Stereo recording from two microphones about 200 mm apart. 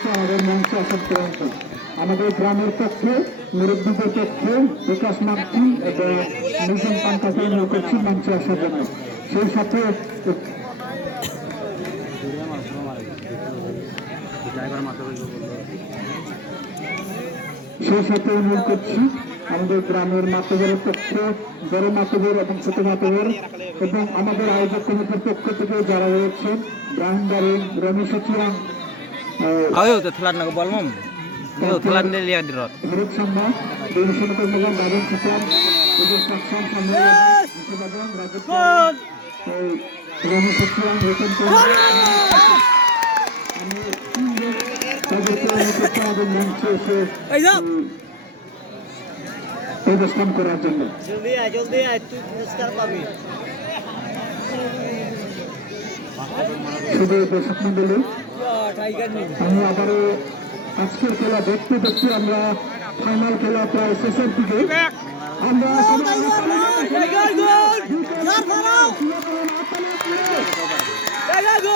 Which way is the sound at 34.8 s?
55° left (ahead or behind).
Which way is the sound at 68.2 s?
60° left (ahead or behind).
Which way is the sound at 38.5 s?
10° left (ahead or behind).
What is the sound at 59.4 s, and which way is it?
Speech, 65° right (ahead or behind).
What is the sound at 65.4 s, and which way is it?
Speech, 70° right (ahead or behind).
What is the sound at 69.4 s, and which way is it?
Run, 70° right (ahead or behind).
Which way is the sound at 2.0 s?
65° right (ahead or behind).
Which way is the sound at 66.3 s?
60° left (ahead or behind).